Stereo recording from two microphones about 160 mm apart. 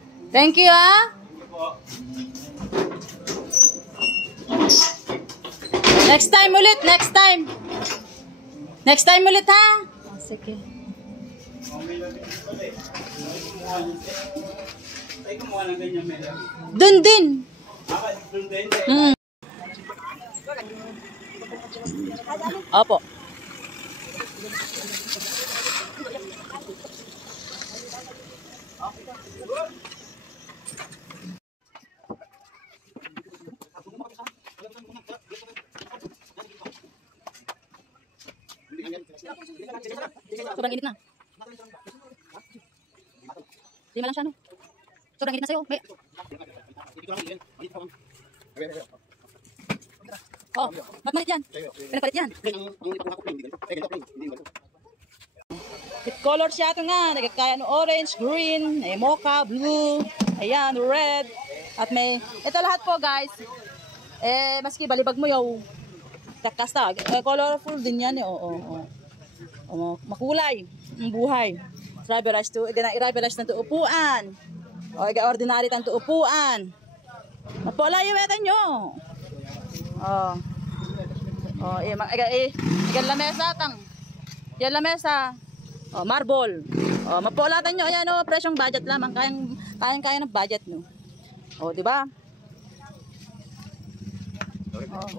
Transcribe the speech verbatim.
Thank you ah. Next time ulit, next time. Next time ulit ha. Oh, sige. Dun din. Hmm. Opo. Sobrang init na. Lima lang siya, no? Sobrang init na sa'yo. May... Oh, ba't malit yan? Pinapalit yan. With color siya ito nga. Nagkakaya ng orange, green, may mocha, blue, ayan, red. At may, ito lahat po guys. Eh, maski balibag mo yung kakasta. Eh, colorful din yan eh. Oo, oo, oo. Makulay ang buhay. I-ruberize to, i-ruberize na ito upuan. O, i-ordinary ito upuan. Napala yung weta nyo. Oh. Oh, eh, eh, igan lamesa tang. Yan lamesa. Oh, marble. Oh, mapulatan nyo ayan oh, presyong budget lamang, kayang kayang kaya ng budget no. Oh, di ba? Oh.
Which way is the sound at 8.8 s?
35° right (ahead or behind).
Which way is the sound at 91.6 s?
25° right (ahead or behind).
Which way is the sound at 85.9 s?
25° right (ahead or behind).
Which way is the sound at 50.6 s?
40° right (ahead or behind).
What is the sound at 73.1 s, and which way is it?
Speech, 35° right (ahead or behind).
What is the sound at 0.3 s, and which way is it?
A woman's voice, 20° right (ahead or behind).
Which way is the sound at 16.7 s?
40° right (ahead or behind).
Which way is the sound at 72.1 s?
30° right (ahead or behind).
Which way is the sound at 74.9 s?
25° right (ahead or behind).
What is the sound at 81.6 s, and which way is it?
Speech, 15° right (ahead or behind).